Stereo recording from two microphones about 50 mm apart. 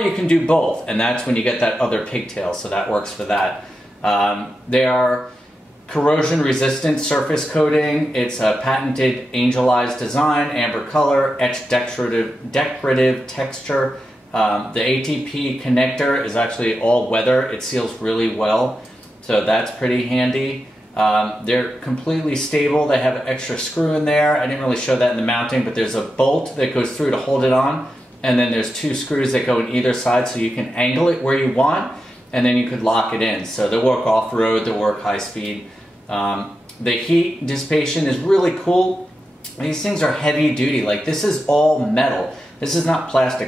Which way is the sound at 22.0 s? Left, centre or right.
Centre.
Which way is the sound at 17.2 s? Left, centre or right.
Centre.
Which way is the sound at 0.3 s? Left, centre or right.
Centre.